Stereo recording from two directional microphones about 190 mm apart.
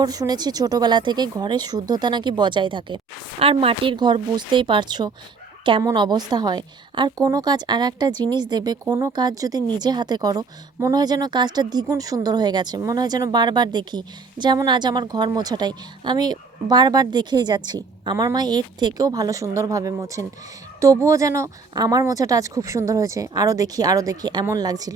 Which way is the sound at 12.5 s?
20° right (ahead or behind).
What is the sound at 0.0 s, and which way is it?
A woman's voice, 20° right (ahead or behind).